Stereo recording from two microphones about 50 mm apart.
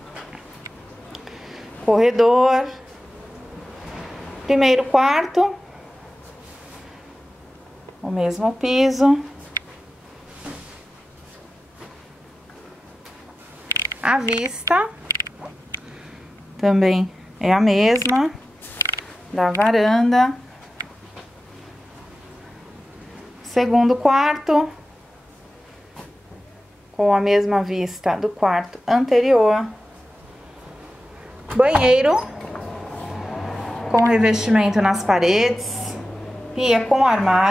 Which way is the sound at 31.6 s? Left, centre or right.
Centre.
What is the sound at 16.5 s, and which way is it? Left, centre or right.
Speech, centre.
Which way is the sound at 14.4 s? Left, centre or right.
Centre.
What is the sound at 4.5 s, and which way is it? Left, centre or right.
Speech, centre.